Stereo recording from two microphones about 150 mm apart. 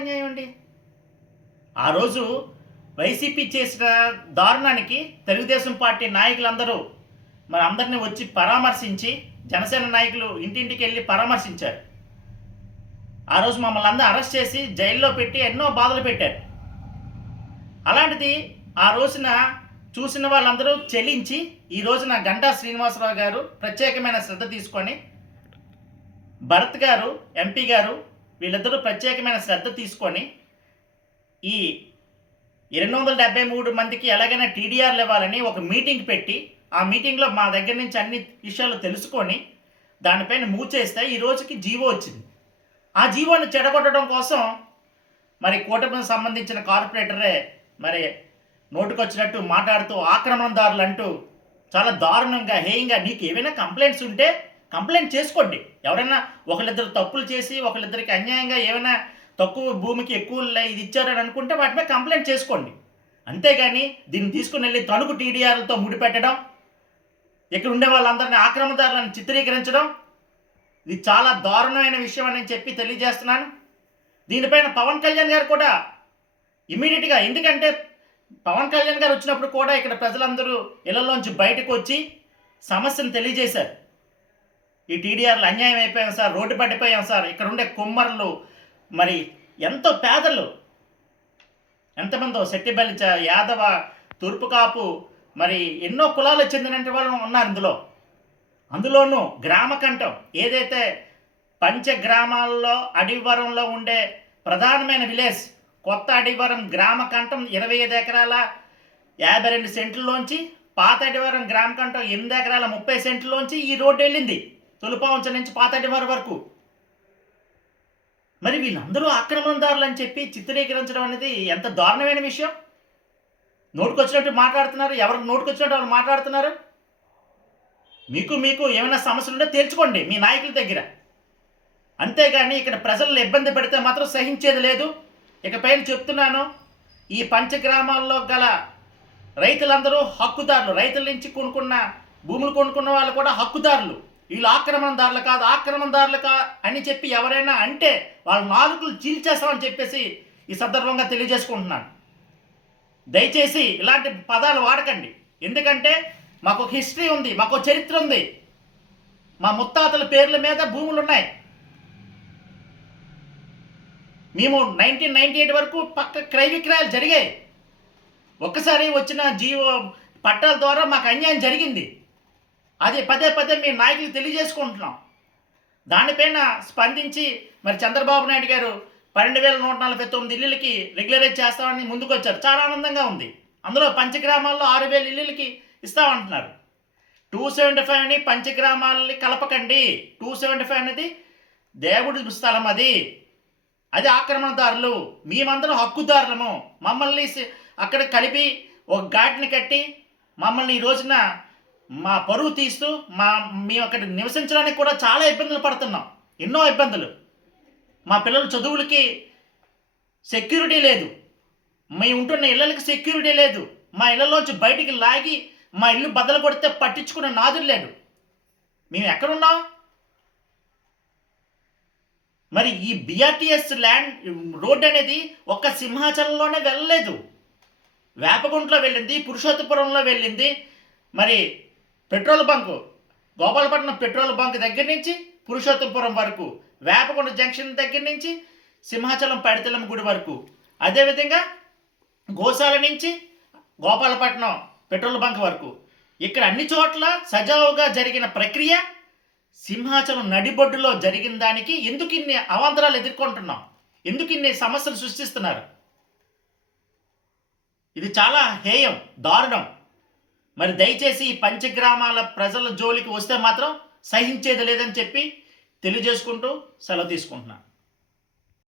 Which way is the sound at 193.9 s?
45° right (ahead or behind).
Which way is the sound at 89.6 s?
50° right (ahead or behind).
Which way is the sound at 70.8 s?
50° right (ahead or behind).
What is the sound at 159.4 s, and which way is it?
Speech, 45° right (ahead or behind).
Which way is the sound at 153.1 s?
45° right (ahead or behind).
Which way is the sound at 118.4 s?
50° right (ahead or behind).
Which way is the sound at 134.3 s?
50° right (ahead or behind).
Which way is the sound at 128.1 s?
50° right (ahead or behind).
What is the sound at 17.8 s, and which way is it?
Speech, 50° right (ahead or behind).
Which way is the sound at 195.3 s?
45° right (ahead or behind).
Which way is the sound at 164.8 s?
50° right (ahead or behind).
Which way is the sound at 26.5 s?
50° right (ahead or behind).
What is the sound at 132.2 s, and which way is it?
Speech, 50° right (ahead or behind).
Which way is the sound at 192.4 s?
45° right (ahead or behind).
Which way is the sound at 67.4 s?
50° right (ahead or behind).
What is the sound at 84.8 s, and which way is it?
Speech, 50° right (ahead or behind).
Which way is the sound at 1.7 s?
50° right (ahead or behind).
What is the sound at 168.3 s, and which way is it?
Speech, 45° right (ahead or behind).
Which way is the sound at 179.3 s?
45° right (ahead or behind).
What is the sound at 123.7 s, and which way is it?
Speech, 50° right (ahead or behind).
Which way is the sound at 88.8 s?
50° right (ahead or behind).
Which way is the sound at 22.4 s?
50° right (ahead or behind).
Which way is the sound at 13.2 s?
55° right (ahead or behind).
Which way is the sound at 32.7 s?
50° right (ahead or behind).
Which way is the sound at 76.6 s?
50° right (ahead or behind).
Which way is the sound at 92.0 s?
50° right (ahead or behind).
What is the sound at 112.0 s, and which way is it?
Speech, 50° right (ahead or behind).